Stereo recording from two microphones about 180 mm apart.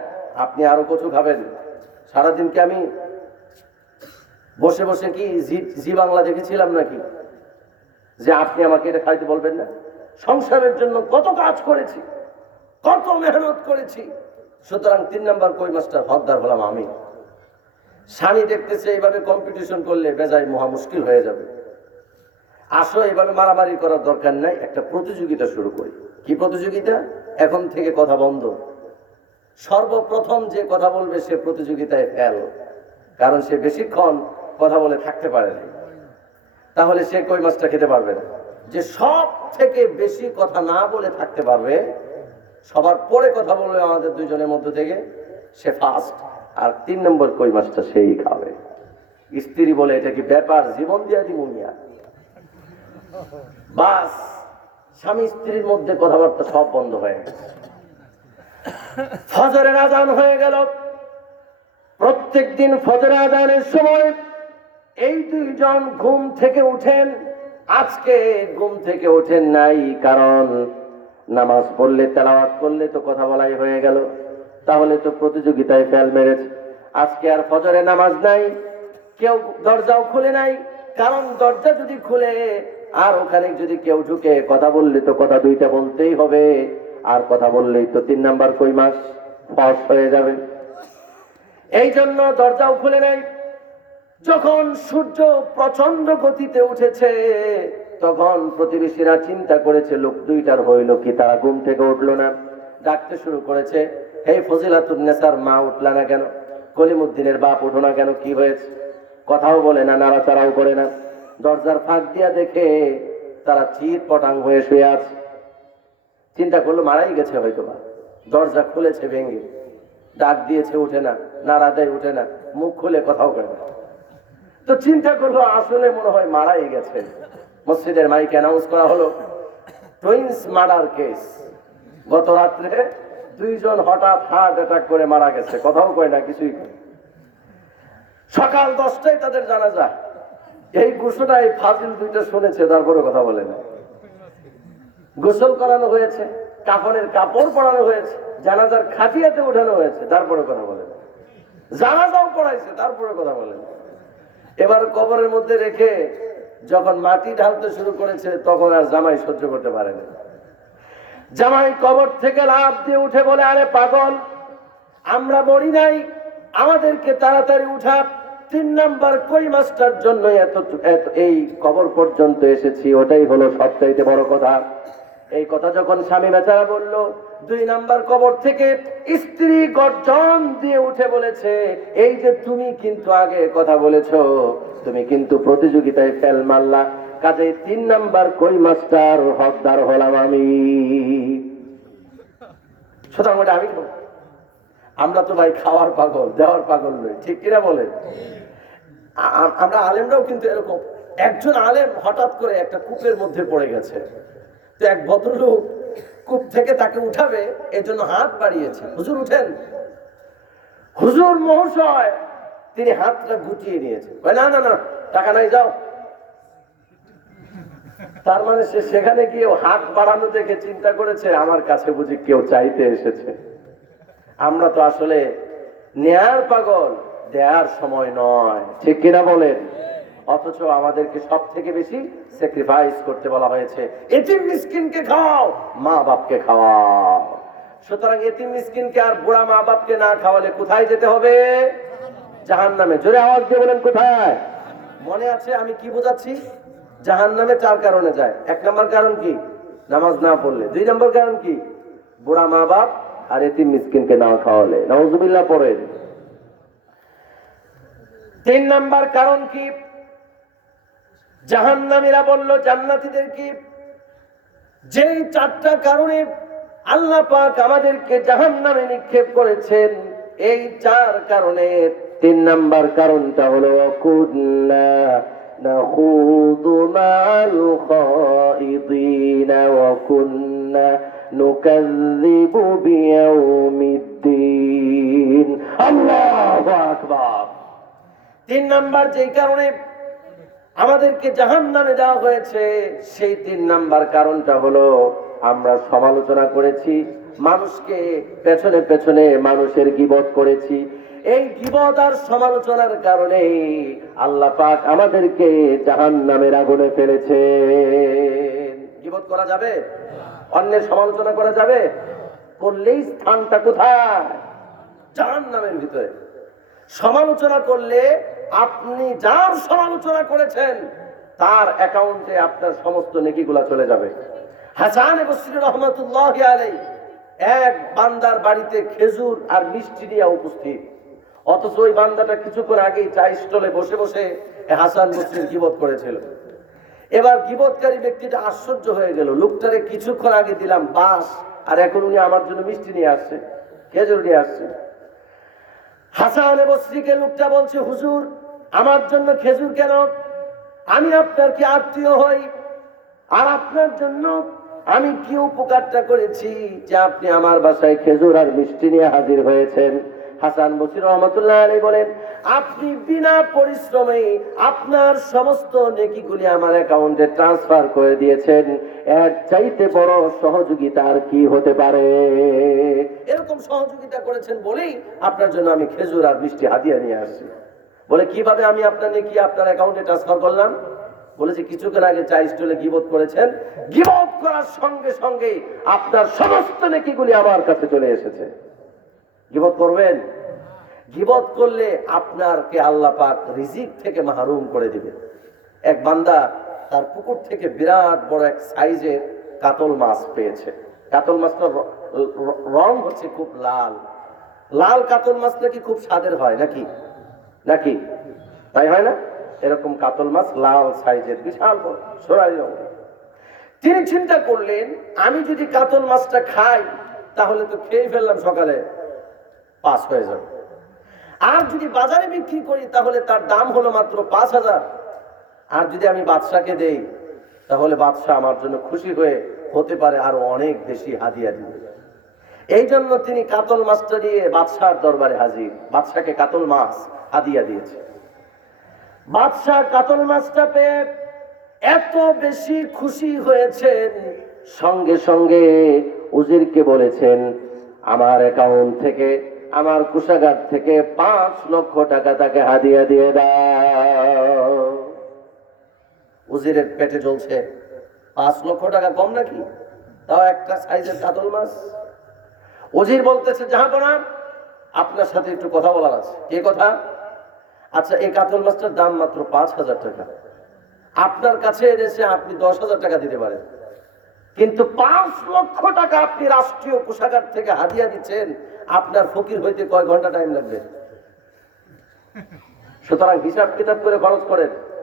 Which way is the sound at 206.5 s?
5° left (ahead or behind).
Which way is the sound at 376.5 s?
35° right (ahead or behind).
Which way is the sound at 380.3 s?
35° right (ahead or behind).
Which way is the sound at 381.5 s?
Centre (ahead or behind).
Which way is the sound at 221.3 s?
35° right (ahead or behind).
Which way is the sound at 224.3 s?
30° right (ahead or behind).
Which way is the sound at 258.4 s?
35° right (ahead or behind).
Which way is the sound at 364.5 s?
35° right (ahead or behind).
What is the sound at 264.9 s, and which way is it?
A man's voice, centre (ahead or behind).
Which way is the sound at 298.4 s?
30° right (ahead or behind).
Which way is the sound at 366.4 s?
30° right (ahead or behind).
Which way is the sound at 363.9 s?
30° right (ahead or behind).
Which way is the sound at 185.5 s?
30° right (ahead or behind).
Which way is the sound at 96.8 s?
35° right (ahead or behind).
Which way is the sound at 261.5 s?
35° right (ahead or behind).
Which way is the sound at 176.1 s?
30° right (ahead or behind).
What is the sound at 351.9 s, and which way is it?
A man's voice, centre (ahead or behind).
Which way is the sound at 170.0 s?
35° right (ahead or behind).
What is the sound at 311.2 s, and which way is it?
A man's voice, 30° right (ahead or behind).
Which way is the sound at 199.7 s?
Centre (ahead or behind).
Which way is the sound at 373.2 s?
Centre (ahead or behind).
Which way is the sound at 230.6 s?
30° right (ahead or behind).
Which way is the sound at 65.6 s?
30° right (ahead or behind).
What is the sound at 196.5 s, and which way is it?
A man's voice, 25° right (ahead or behind).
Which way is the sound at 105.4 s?
30° right (ahead or behind).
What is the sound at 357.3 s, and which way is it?
A man's voice, 35° right (ahead or behind).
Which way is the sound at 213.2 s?
Centre (ahead or behind).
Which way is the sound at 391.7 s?
20° right (ahead or behind).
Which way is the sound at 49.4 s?
35° right (ahead or behind).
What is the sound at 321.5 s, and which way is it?
A man's voice, 35° right (ahead or behind).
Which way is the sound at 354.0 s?
25° right (ahead or behind).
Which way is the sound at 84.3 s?
35° right (ahead or behind).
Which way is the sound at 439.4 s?
35° right (ahead or behind).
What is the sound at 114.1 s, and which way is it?
A man's voice, 30° right (ahead or behind).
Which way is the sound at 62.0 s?
35° right (ahead or behind).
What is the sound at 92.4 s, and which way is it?
A man's voice, 30° right (ahead or behind).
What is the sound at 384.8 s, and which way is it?
A man's voice, 30° right (ahead or behind).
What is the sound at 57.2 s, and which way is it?
A man's voice, 20° left (ahead or behind).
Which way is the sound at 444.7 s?
35° right (ahead or behind).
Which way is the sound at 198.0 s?
20° left (ahead or behind).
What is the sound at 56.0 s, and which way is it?
A man's voice, 35° right (ahead or behind).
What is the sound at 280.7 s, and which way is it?
Mantra, 30° right (ahead or behind).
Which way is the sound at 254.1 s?
30° right (ahead or behind).